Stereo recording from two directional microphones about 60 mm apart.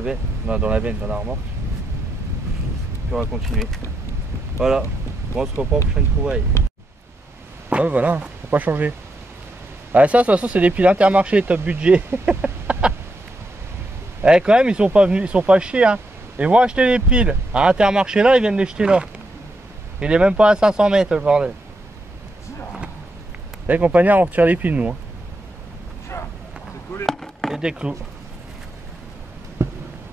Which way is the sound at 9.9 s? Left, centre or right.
Right.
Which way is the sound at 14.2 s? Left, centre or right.
Centre.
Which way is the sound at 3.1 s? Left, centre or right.
Centre.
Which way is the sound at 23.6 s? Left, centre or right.
Right.